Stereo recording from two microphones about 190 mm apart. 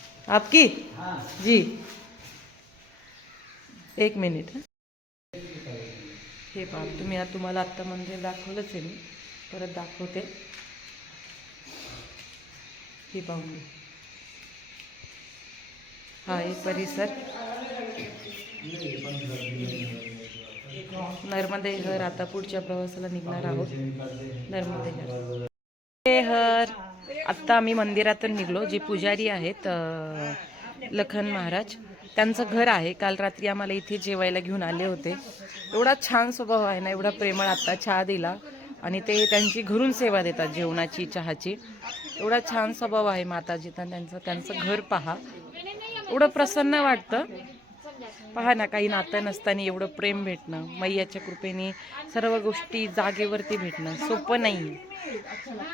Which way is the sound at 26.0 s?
5° left (ahead or behind).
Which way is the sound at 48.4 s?
5° right (ahead or behind).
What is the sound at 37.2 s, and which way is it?
A woman's voice, 10° left (ahead or behind).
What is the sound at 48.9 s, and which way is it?
Speech, 10° left (ahead or behind).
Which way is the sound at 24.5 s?
Centre (ahead or behind).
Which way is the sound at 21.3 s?
5° left (ahead or behind).